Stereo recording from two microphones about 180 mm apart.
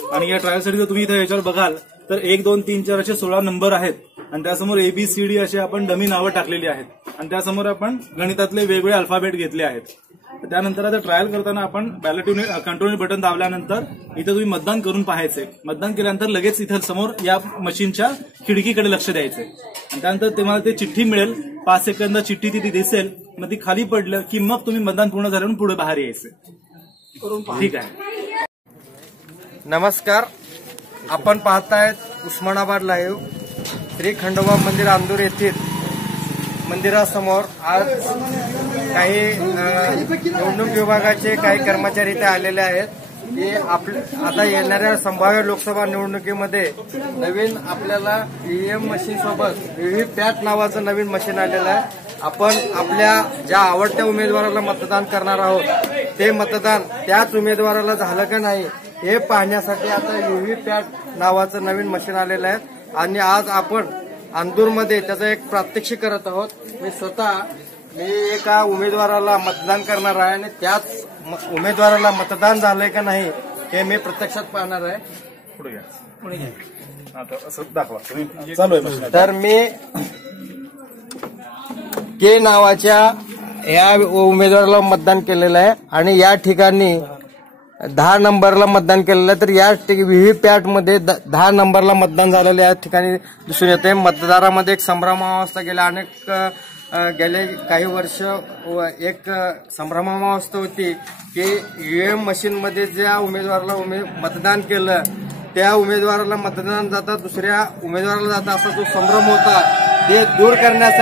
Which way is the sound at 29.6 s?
5° right (ahead or behind).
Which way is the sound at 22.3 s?
5° left (ahead or behind).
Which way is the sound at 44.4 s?
10° left (ahead or behind).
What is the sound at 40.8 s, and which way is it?
Speech, 10° left (ahead or behind).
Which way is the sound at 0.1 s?
10° left (ahead or behind).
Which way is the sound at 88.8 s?
15° left (ahead or behind).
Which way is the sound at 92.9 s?
15° left (ahead or behind).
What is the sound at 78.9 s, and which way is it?
Speech, 20° left (ahead or behind).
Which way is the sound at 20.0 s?
10° left (ahead or behind).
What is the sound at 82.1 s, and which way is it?
Speech, 25° left (ahead or behind).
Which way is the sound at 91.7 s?
35° left (ahead or behind).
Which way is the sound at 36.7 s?
15° left (ahead or behind).